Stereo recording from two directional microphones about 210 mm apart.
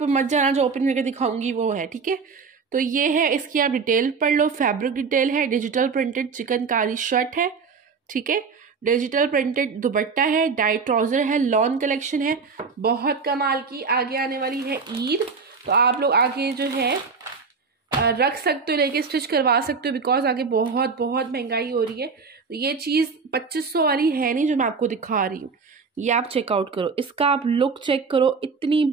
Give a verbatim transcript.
मत जाना, जो ओपन करके दिखाऊंगी वो है, ठीक है। तो ये है, इसकी आप डिटेल पढ़ लो। फैब्रिक डिटेल है, डिजिटल प्रिंटेड चिकनकारी शर्ट है, ठीक है। डिजिटल प्रिंटेड दुपट्टा है, डाई ट्राउजर है, लॉन कलेक्शन है, बहुत कमाल की। आगे आने वाली है ईद, तो आप लोग आगे जो है रख सकते हो, लेके स्टिच करवा सकते हो, बिकॉज आगे बहुत बहुत महंगाई हो रही है। ये चीज़ पच्चीस सौ वाली है नहीं जो मैं आपको दिखा रही हूँ, ये आप चेकआउट करो, इसका आप लुक चेक करो, इतनी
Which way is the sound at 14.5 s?
50° right (ahead or behind).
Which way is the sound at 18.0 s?
50° right (ahead or behind).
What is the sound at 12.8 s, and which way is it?
A woman's voice, 50° right (ahead or behind).